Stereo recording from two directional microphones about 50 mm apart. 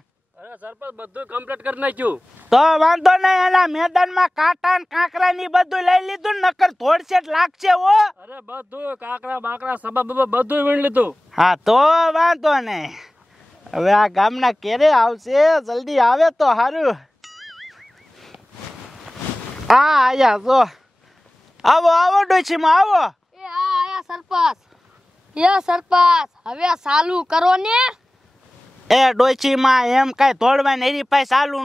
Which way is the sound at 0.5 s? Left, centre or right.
Right.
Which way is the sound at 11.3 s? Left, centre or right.
Centre.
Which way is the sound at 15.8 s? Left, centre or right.
Centre.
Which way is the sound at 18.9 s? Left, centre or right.
Centre.